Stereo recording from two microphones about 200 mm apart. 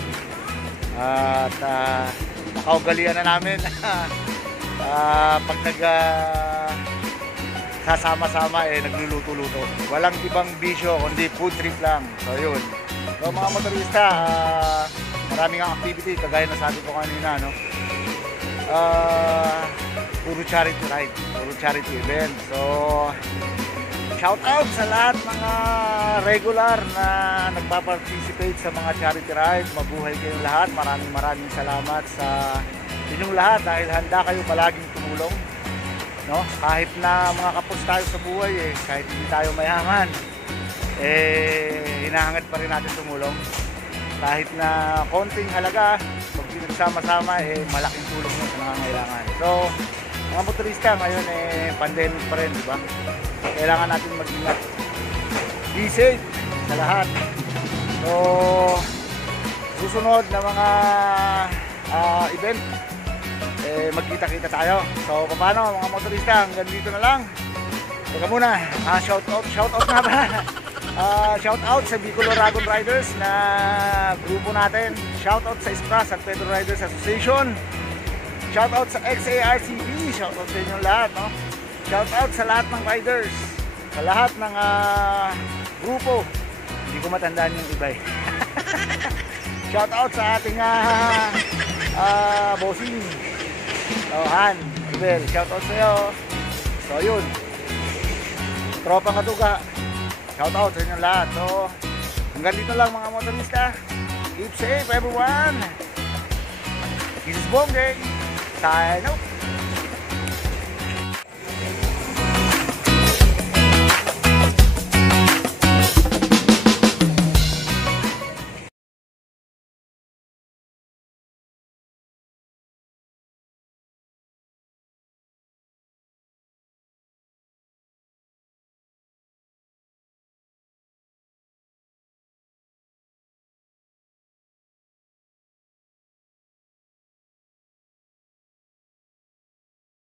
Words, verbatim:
At uh, nakaugalian na namin uh, pag nag uh, kasama-sama eh nagluluto-luto. Walang ibang bisyo kundi food trip lang. So yun. So mga motorista, uh, maraming ang activity kagaya na sabi ko kanina, no? Uh, puro charity ride, puro charity event. So shout out sa lahat mga regular na nagpa-participate sa mga charity ride. Mabuhay kayong lahat. Maraming maraming salamat sa inyong lahat dahil handa kayo palaging tumulong, no? Kahit na mga kapos tayo sa buhay eh, kahit hindi tayo mayaman, eh hinahangad pa rin natin tumulong. Kahit na konting halaga, pag pinagsama-sama eh malaking tulong yun sa nangangailangan. So mga motorista ngayon eh pandemic pa rin, di ba? Kailangan natin mag-ingat. Be safe sa lahat. So susunod na mga uh, event eh magkita-kita tayo. So paano mga motorista, hanggang dito na lang. Teka muna, ah, shout out, shout out na ba? Uh, shout out sa Bicolor Dragon Riders na grupo natin. Shout out sa Espra, San Pedro Riders Association. Shout out sa X A R C B. Shout out sa inyong lahat, no? Shout out sa lahat ng riders, sa lahat ng uh, grupo. Hindi ko matandaan yung iba eh. Shout out sa ating uh, uh, bossing. So, Han, Ibel, shout out sa iyo. So, yun. Tropang Katuga. Shout out sa inyong lahat. So, hanggang dito lang mga motorista. Keep safe everyone. This is Bonggeng. Sign out.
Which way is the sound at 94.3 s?
10° left (ahead or behind).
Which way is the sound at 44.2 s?
10° left (ahead or behind).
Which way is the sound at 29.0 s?
10° left (ahead or behind).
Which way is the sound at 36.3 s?
15° left (ahead or behind).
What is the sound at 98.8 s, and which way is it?
Speech, 10° left (ahead or behind).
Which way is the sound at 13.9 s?
5° left (ahead or behind).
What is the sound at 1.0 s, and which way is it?
Speech, 5° left (ahead or behind).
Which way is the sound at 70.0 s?
5° left (ahead or behind).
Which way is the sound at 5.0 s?
5° left (ahead or behind).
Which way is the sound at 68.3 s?
5° left (ahead or behind).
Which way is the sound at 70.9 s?
Centre (ahead or behind).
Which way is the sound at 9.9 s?
Centre (ahead or behind).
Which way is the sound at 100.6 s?
10° left (ahead or behind).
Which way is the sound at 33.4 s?
10° left (ahead or behind).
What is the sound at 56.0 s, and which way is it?
Music, 5° left (ahead or behind).